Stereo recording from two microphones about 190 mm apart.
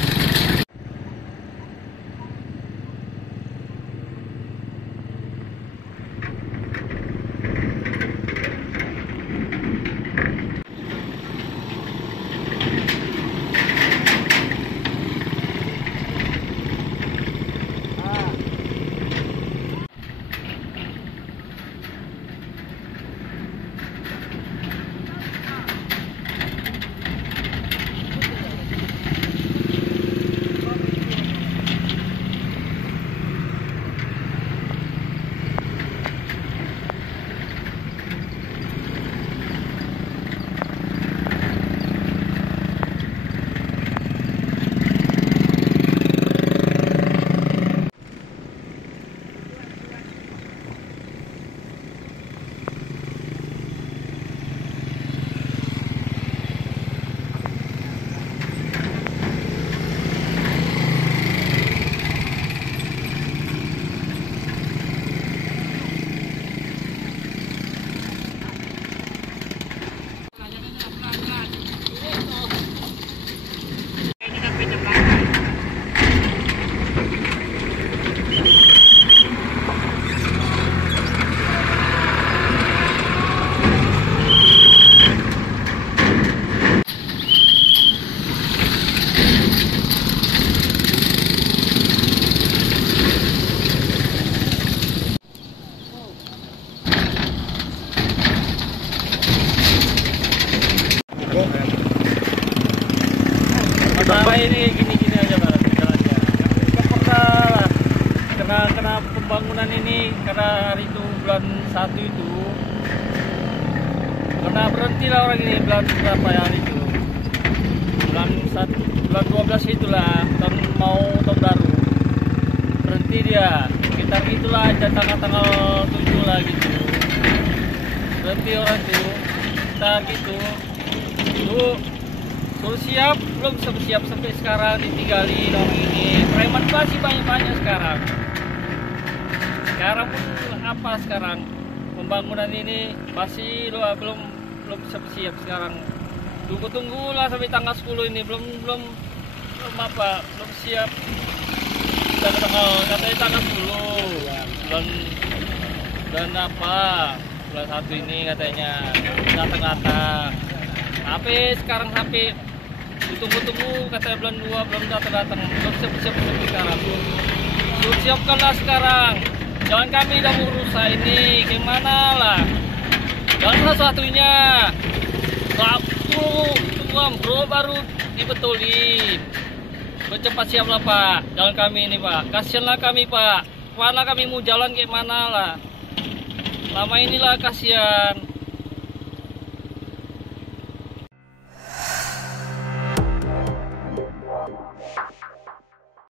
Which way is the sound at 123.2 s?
15° right (ahead or behind).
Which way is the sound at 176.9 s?
10° right (ahead or behind).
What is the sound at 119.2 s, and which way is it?
Speech, 10° right (ahead or behind).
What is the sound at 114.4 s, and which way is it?
Speech, 10° right (ahead or behind).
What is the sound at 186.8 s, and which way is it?
Speech, 10° right (ahead or behind).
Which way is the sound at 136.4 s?
10° right (ahead or behind).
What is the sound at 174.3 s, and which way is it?
Vehicle, 10° right (ahead or behind).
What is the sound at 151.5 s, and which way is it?
Vehicle, 35° left (ahead or behind).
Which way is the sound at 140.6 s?
10° right (ahead or behind).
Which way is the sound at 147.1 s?
10° right (ahead or behind).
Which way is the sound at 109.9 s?
10° right (ahead or behind).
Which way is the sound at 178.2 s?
10° right (ahead or behind).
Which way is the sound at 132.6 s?
10° right (ahead or behind).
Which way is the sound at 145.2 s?
10° right (ahead or behind).